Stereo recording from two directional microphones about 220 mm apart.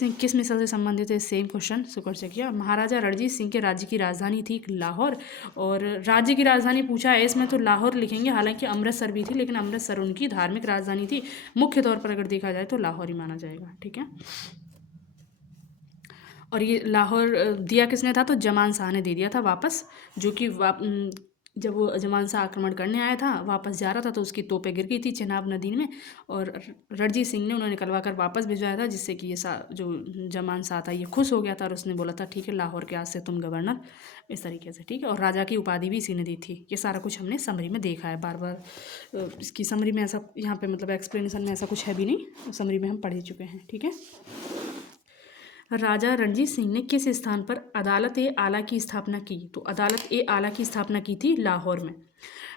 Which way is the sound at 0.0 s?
45° left (ahead or behind).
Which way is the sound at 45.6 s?
50° left (ahead or behind).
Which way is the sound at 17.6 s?
50° left (ahead or behind).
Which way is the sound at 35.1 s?
50° left (ahead or behind).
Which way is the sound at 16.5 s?
50° left (ahead or behind).